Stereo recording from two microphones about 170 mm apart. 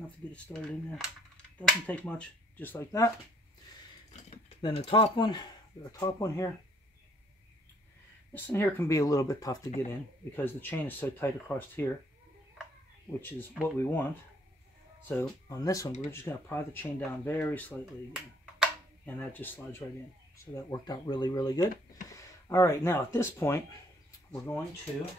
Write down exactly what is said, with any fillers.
have to get it started in there. Doesn't take much, just like that. Then the top one, the top one here. This one here can be a little bit tough to get in because the chain is so tight across here, which is what we want. So on this one, we're just going to pry the chain down very slightly again, and that just slides right in. So that worked out really, really good. All right, now at this point, we're going to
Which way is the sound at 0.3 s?
5° left (ahead or behind).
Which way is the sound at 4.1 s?
45° left (ahead or behind).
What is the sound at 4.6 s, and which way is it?
Speech, 35° left (ahead or behind).